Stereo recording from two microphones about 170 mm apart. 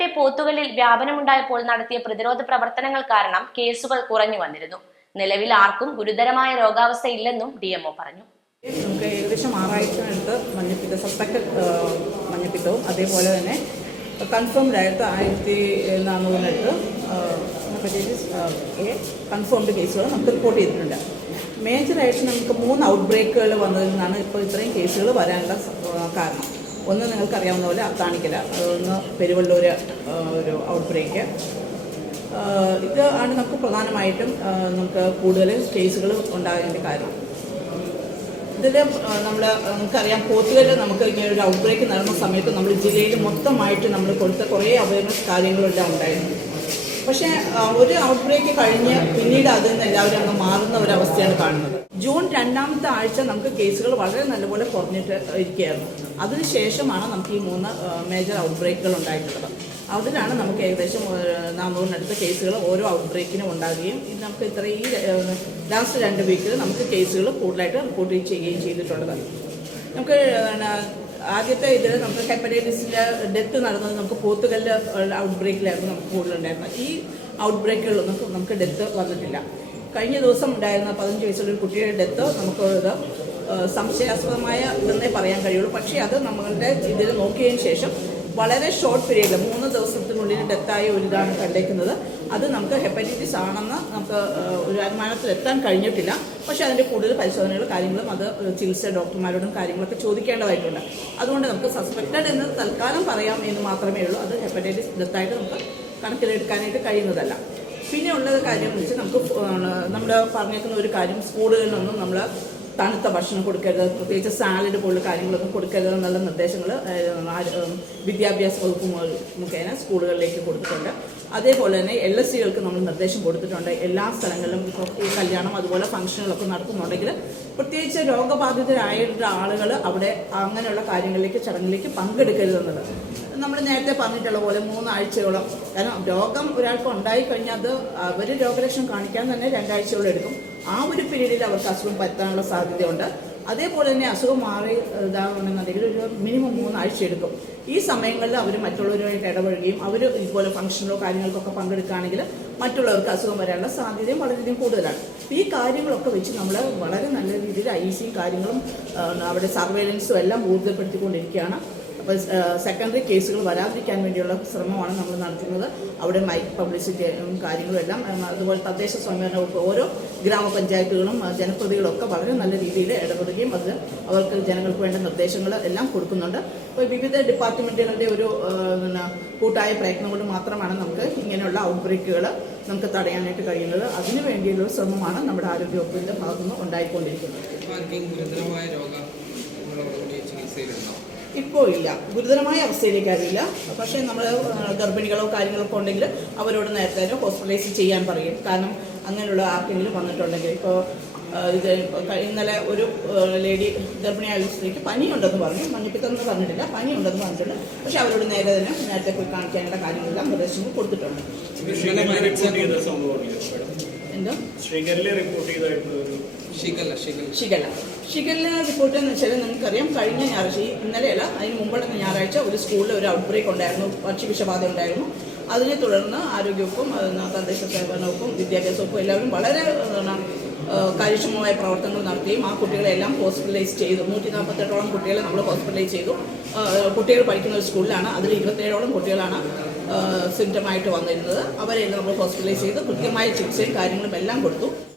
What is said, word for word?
പോത്തുകളിൽ വ്യാപനമുണ്ടായപ്പോൾ നടത്തിയ പ്രതിരോധ പ്രവർത്തനങ്ങൾ കാരണം കേസുകൾ കുറഞ്ഞു വന്നിരുന്നു. നിലവിൽ ആർക്കും ഗുരുതരമായ രോഗാവസ്ഥയില്ലെന്നും ഡി എം ഒ പറഞ്ഞു. നമുക്ക് ഏകദേശം ആറായിരത്തിനടുത്ത് മഞ്ഞപ്പിത്ത സസ്പെക്റ്റഡ് മഞ്ഞപ്പിത്തവും അതേപോലെ തന്നെ കൺഫേംഡ് ആയിട്ട് ആയിരത്തി നാനൂറിനടുത്ത് ഹെപ്പറ്റൈറ്റിസ് എ കൺഫേംഡ് കേസുകൾ നമുക്ക് റിപ്പോർട്ട് ചെയ്തിട്ടുണ്ട്. മേജറായിട്ട് നമുക്ക് മൂന്ന് ഔട്ട് ബ്രേക്കുകൾ വന്നതിൽ നിന്നാണ് ഇപ്പോൾ ഇത്രയും കേസുകൾ വരാനുള്ള കാരണം. ഒന്ന് നിങ്ങൾക്കറിയാവുന്ന പോലെ അത്താണിക്കല, അതൊന്ന് പെരുവള്ളൂർ ഒരു ഔട്ട് ബ്രേക്ക്. ഇത് ആണ് നമുക്ക് പ്രധാനമായിട്ടും നമുക്ക് കൂടുതൽ കേസുകൾ ഉണ്ടാകേണ്ട കാരണം. ഇതിൽ നമ്മൾ നമുക്കറിയാം പോത്തുകളിൽ നമുക്ക് ഇങ്ങനെ ഒരു ഔട്ട് ബ്രേക്ക് നടന്ന സമയത്ത് നമ്മൾ ജില്ലയിൽ മൊത്തമായിട്ട് നമ്മൾ കൊടുത്ത കുറേ അവയർനെസ് കാര്യങ്ങളെല്ലാം ഉണ്ടായിരുന്നു. പക്ഷേ ഒരു ഔട്ട് ബ്രേക്ക് കഴിഞ്ഞ് പിന്നീട് അതിൽ നിന്ന് എല്ലാവരും അങ്ങ് മാറുന്ന ഒരവസ്ഥയാണ് കാണുന്നത്. ജൂൺ രണ്ടാമത്തെ ആഴ്ച നമുക്ക് കേസുകൾ വളരെ നല്ലപോലെ കുറഞ്ഞിട്ട് ഇരിക്കുകയായിരുന്നു. അതിനുശേഷമാണ് നമുക്ക് ഈ മൂന്ന് മേജർ ഔട്ട് ബ്രേക്കുകൾ ഉണ്ടായിട്ടുള്ളത്. അതിലാണ് നമുക്ക് ഏകദേശം നാനൂറിനടുത്ത കേസുകൾ ഓരോ ഔട്ട് ബ്രേക്കിനും ഉണ്ടാകുകയും ഇത് നമുക്ക് ഇത്ര ഈ ലാസ്റ്റ് രണ്ട് വീക്കിൽ നമുക്ക് കേസുകൾ കൂടുതലായിട്ട് റിപ്പോർട്ട് ചെയ്യുകയും ചെയ്തിട്ടുള്ളത്. നമുക്ക് ആദ്യത്തെ ഇതിൽ നമുക്ക് ഹെപ്പറ്റൈറ്റിസിൻ്റെ ഡെത്ത് നടന്നത് നമുക്ക് പോത്തുകല്ല് ഔട്ട് ബ്രേക്കിലായിരുന്നു നമുക്ക് കൂടുതലുണ്ടായിരുന്നത്. ഈ ഔട്ട് ബ്രേക്കുകളിലൊന്നും നമുക്ക് ഡെത്ത് വന്നിട്ടില്ല. കഴിഞ്ഞ ദിവസം ഉണ്ടായിരുന്ന പതിനഞ്ച് വയസ്സുള്ള ഒരു കുട്ടിയുടെ ഡെത്ത് നമുക്ക് ഇത് സംശയാസ്പദമായ ഇതെന്നേ പറയാൻ കഴിയുള്ളൂ. പക്ഷേ അത് നമ്മളുടെ ഇതിൽ നോക്കിയതിന് ശേഷം വളരെ ഷോർട്ട് പീരീഡിൽ മൂന്ന് ദിവസത്തിനുള്ളിൽ ഡെത്തായ ഒരു ഇതാണ് കണ്ടേക്കുന്നത്. അത് നമുക്ക് ഹെപ്പറ്റൈറ്റിസ് ആണെന്ന് നമുക്ക് ഒരു അനുമാനത്തിലെത്താൻ കഴിഞ്ഞിട്ടില്ല. പക്ഷേ അതിൻ്റെ കൂടുതൽ പരിശോധനകൾ കാര്യങ്ങളും അത് ചികിത്സ ഡോക്ടർമാരോടും കാര്യങ്ങളൊക്കെ ചോദിക്കേണ്ടതായിട്ടുണ്ട്. അതുകൊണ്ട് നമുക്ക് സസ്പെക്റ്റഡ് എന്ന് തൽക്കാലം പറയാം എന്ന് മാത്രമേ ഉള്ളൂ. അത് ഹെപ്പറ്റൈറ്റിസ് ഡെത്തായിട്ട് നമുക്ക് കണക്കിലെടുക്കാനായിട്ട് കഴിയുന്നതല്ല. പിന്നെ ഉള്ളത് കാര്യം വെച്ച് നമുക്ക് നമ്മൾ പറഞ്ഞേക്കുന്ന ഒരു കാര്യം, സ്കൂളുകളിലൊന്നും നമ്മൾ തണുത്ത ഭക്ഷണം കൊടുക്കരുത്, പ്രത്യേകിച്ച് സാലഡ് പോലുള്ള കാര്യങ്ങളൊന്നും കൊടുക്കരുത് എന്നുള്ള നിർദ്ദേശങ്ങൾ വിദ്യാഭ്യാസ വകുപ്പ് മുഖേന സ്കൂളുകളിലേക്ക് കൊടുത്തിട്ടുണ്ട്. അതേപോലെ തന്നെ എൽ എസ് സികൾക്ക് നമ്മൾ നിർദ്ദേശം കൊടുത്തിട്ടുണ്ട്. എല്ലാ സ്ഥലങ്ങളിലും ഇപ്പോൾ ഈ കല്യാണം അതുപോലെ ഫംഗ്ഷനുകളൊക്കെ നടത്തുന്നുണ്ടെങ്കിൽ പ്രത്യേകിച്ച് രോഗബാധിതരായിട്ടുള്ള ആളുകൾ അവിടെ അങ്ങനെയുള്ള കാര്യങ്ങളിലേക്ക് ചടങ്ങിലേക്ക് പങ്കെടുക്കരുതെന്നുള്ളത് നമ്മൾ നേരത്തെ പറഞ്ഞിട്ടുള്ള പോലെ മൂന്നാഴ്ചയോളം. കാരണം രോഗം ഒരാൾക്ക് ഉണ്ടായിക്കഴിഞ്ഞാൽ അത് അവർ രോഗലക്ഷണം കാണിക്കാൻ തന്നെ രണ്ടാഴ്ചയോളം എടുക്കും. ആ ഒരു പീരീഡിൽ അവർക്ക് അസുഖം പറ്റാനുള്ള സാധ്യതയുണ്ട്. അതേപോലെ തന്നെ അസുഖം മാറി ഇതാകണമെന്നുണ്ടെങ്കിൽ ഒരു മിനിമം മൂന്നാഴ്ച എടുക്കും. ഈ സമയങ്ങളിൽ അവർ മറ്റുള്ളവരുമായിട്ട് ഇടപഴകുകയും അവർ ഇതുപോലെ ഫംഗ്ഷനിലോ കാര്യങ്ങൾക്കൊക്കെ പങ്കെടുക്കുകയാണെങ്കിൽ മറ്റുള്ളവർക്ക് അസുഖം വരാനുള്ള സാധ്യതയും വളരെയധികം കൂടുതലാണ്. ഈ കാര്യങ്ങളൊക്കെ വെച്ച് നമ്മൾ വളരെ നല്ല രീതിയിൽ ഐ സിയും കാര്യങ്ങളും അവിടെ സർവൈലൻസും എല്ലാം ഊർജ്ജപ്പെടുത്തിക്കൊണ്ടിരിക്കുകയാണ്. അപ്പോൾ സെക്കൻഡറി കേസുകൾ വരാതിരിക്കാൻ വേണ്ടിയുള്ള ശ്രമമാണ് നമ്മൾ നടത്തുന്നത്. അവിടെ മൈക്ക് പബ്ലിസിറ്റിയും കാര്യങ്ങളും എല്ലാം അതുപോലെ തദ്ദേശ സ്വയംഭരണ വകുപ്പ് ഓരോ ഗ്രാമപഞ്ചായത്തുകളും ജനപ്രതിനിധികളും ഒക്കെ വളരെ നല്ല രീതിയിൽ ഇടപെടുകയും അത് അവർക്ക് ജനങ്ങൾക്ക് വേണ്ട നിർദ്ദേശങ്ങൾ എല്ലാം കൊടുക്കുന്നുണ്ട്. അപ്പോൾ വിവിധ ഡിപ്പാർട്ട്മെൻറ്റുകളുടെ ഒരു കൂട്ടായ പ്രയത്നം കൊണ്ട് മാത്രമാണ് നമുക്ക് ഇങ്ങനെയുള്ള ഔട്ട് ബ്രേക്കുകൾ നമുക്ക് തടയാനായിട്ട് കഴിയുന്നത്. അതിനു വേണ്ടിയുള്ള ശ്രമമാണ് നമ്മുടെ ആരോഗ്യവകുപ്പിൻ്റെ ഭാഗത്തുനിന്ന് ഉണ്ടായിക്കൊണ്ടിരിക്കുന്നത്. ഇപ്പോൾ ഇല്ല, ഗുരുതരമായ അവസ്ഥയിലേക്ക് അറിയില്ല. പക്ഷേ നമ്മൾ ഗർഭിണികളോ കാര്യങ്ങളൊക്കെ ഉണ്ടെങ്കിൽ അവരോട് നേരത്തെ ഹോസ്പിറ്റലൈസ് ചെയ്യാൻ പറയും. കാരണം അങ്ങനെയുള്ള ആർക്കെങ്കിലും വന്നിട്ടുണ്ടെങ്കിൽ ഇപ്പോൾ ഇത് ഇന്നലെ ഒരു ലേഡി ഗർഭിണിയായ സ്ത്രീക്ക് പനിയുണ്ടെന്ന് പറഞ്ഞു, മഞ്ഞപ്പിത്തമെന്ന് പറഞ്ഞിട്ടില്ല, പനിയുണ്ടെന്ന് പറഞ്ഞിട്ടുണ്ട്. പക്ഷെ അവരോട് നേരെ തന്നെ നേരത്തെ പോയി കാണിക്കാനുള്ള കാര്യങ്ങളെല്ലാം നിർദ്ദേശങ്ങൾ കൊടുത്തിട്ടുണ്ട്. എന്തോ ഷിഗല്ല ഷിഗല്ല ഷിഗല്ല റിപ്പോർട്ട് എന്ന് വെച്ചാൽ നമുക്കറിയാം, കഴിഞ്ഞ ഞായറാഴ്ച ഇന്നലെയല്ല അതിന് മുമ്പുള്ള ഞായറാഴ്ച ഒരു സ്കൂളിൽ ഒരു ഔട്ട് ബ്രേക്ക് ഉണ്ടായിരുന്നു, പക്ഷിവിഷബാധ ഉണ്ടായിരുന്നു. അതിനെ തുടർന്ന് ആരോഗ്യവകുപ്പും തദ്ദേശ സ്വയംഭരണ വകുപ്പും വിദ്യാഭ്യാസ വകുപ്പും എല്ലാവരും വളരെ കാര്യക്ഷമമായ പ്രവർത്തനങ്ങൾ നടത്തുകയും ആ കുട്ടികളെല്ലാം ഹോസ്പിറ്റലൈസ് ചെയ്തു. നൂറ്റി നാൽപ്പത്തെട്ടോളം കുട്ടികളെ നമ്മൾ ഹോസ്പിറ്റലൈസ് ചെയ്തു. കുട്ടികൾ പഠിക്കുന്ന ഒരു സ്കൂളിലാണ്. അതിൽ ഇരുപത്തേഴോളം കുട്ടികളാണ് സിംറ്റമായിട്ട് വന്നിരുന്നത്. അവരെ നമ്മൾ ഹോസ്പിറ്റലൈസ് ചെയ്ത് കൃത്യമായ ചികിത്സയും കാര്യങ്ങളും എല്ലാം കൊടുത്തു.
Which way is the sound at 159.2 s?
15° right (ahead or behind).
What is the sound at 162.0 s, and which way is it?
A woman's voice, 15° right (ahead or behind).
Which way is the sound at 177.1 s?
15° right (ahead or behind).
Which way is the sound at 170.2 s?
15° right (ahead or behind).